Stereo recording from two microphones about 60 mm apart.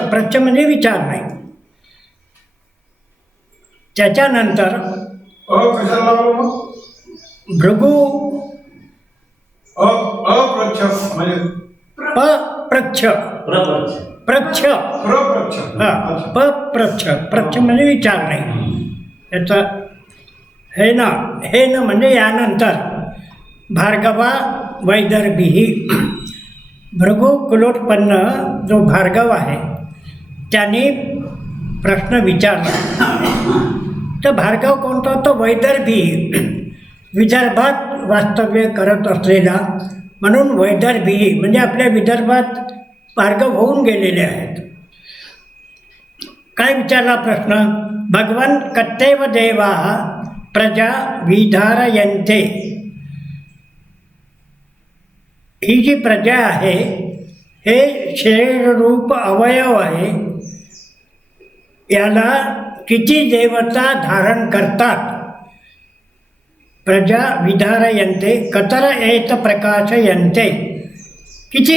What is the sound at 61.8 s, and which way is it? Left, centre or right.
Speech, centre.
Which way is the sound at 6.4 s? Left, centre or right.
Centre.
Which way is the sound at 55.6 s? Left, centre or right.
Centre.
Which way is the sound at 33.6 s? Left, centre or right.
Centre.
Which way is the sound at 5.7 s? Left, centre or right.
Centre.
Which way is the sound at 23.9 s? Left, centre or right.
Centre.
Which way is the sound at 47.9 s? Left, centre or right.
Centre.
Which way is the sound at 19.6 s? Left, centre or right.
Centre.